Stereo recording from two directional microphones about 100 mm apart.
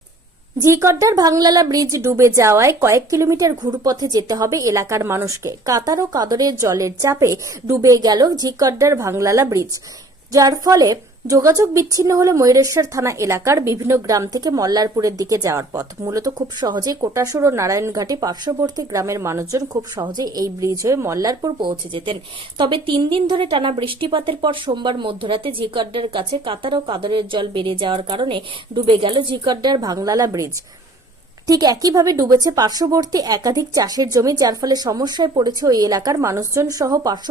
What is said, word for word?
ঝিকরদার ভাংলালা bridge ডুবে যাওয়ায় কয়েক কিলোমিটার ঘুরপথে যেতে হবে এলাকার মানুষকে। কাতার ও কাদরের জলের চাপে ডুবে গেল ঝিকরদার ভাংলালা ব্রিজ, যার ফলে যোগাযোগ বিচ্ছিন্ন হলো ময়ূরেশ্বর থানা এলাকার বিভিন্ন গ্রাম থেকে মল্লারপুরের দিকে যাওয়ার পথ। মূলত খুব সহজে কোটাসুর ও নারায়ণঘাটি পার্শ্ববর্তী গ্রামের মানুষজন খুব সহজে এই ব্রিজ হয়ে মল্লারপুর পৌঁছে যেতেন। তবে তিন দিন ধরে টানা বৃষ্টিপাতের পর সোমবার মধ্যরাতে ঝিকরদার কাছে কাতার ও কাদরের জল বেড়ে যাওয়ার কারণে ডুবে গেল ঝিকরদার ভাংলালা ব্রিজ। ঠিক একইভাবে ডুবেছে পার্শ্ববর্তী একাধিক চাষের জমি, যার ফলে সমস্যায় পড়েছে ওই এলাকার মানুষজন সহ পার্শ্ব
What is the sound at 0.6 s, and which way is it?
Speech, 30° right (ahead or behind).